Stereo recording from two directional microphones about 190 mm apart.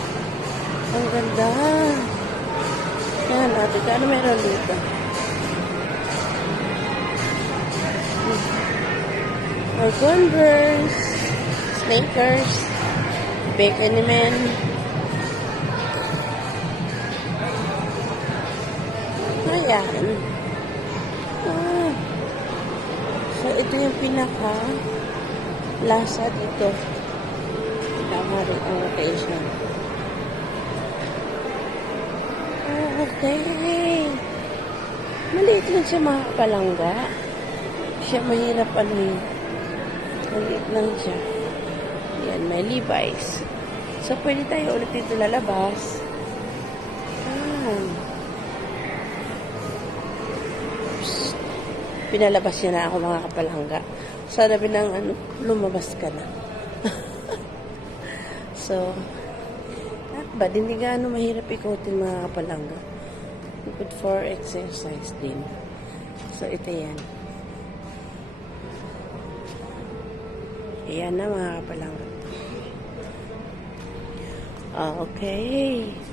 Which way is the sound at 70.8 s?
15° left (ahead or behind).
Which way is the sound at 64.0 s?
20° left (ahead or behind).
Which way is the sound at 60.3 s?
15° left (ahead or behind).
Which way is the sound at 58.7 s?
15° left (ahead or behind).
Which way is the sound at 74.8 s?
15° left (ahead or behind).